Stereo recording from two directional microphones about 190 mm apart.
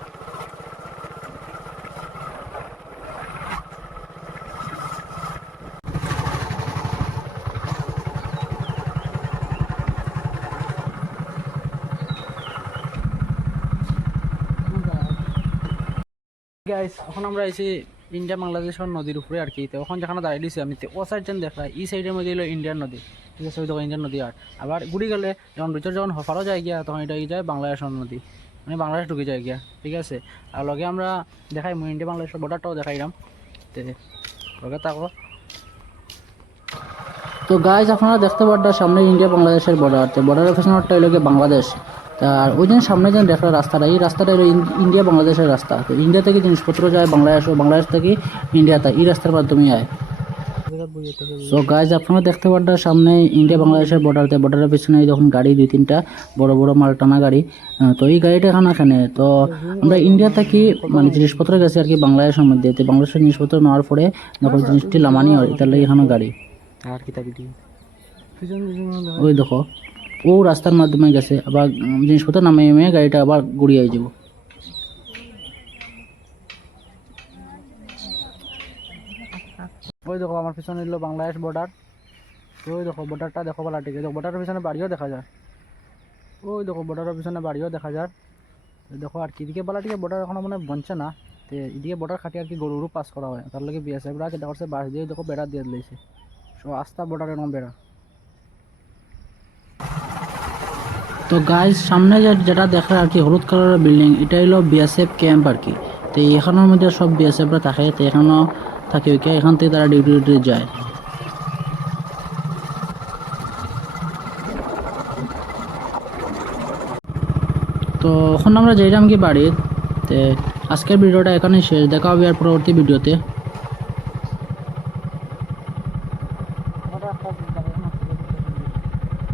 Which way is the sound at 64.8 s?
10° right (ahead or behind).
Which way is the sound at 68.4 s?
60° right (ahead or behind).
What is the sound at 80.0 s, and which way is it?
Speech, 10° left (ahead or behind).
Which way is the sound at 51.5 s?
15° right (ahead or behind).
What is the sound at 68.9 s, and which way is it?
Speech, 35° right (ahead or behind).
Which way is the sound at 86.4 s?
Centre (ahead or behind).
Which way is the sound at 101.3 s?
15° right (ahead or behind).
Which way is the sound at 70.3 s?
10° right (ahead or behind).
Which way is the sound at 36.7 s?
10° right (ahead or behind).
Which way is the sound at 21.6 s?
5° right (ahead or behind).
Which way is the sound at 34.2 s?
10° right (ahead or behind).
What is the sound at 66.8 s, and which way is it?
Speech, 10° left (ahead or behind).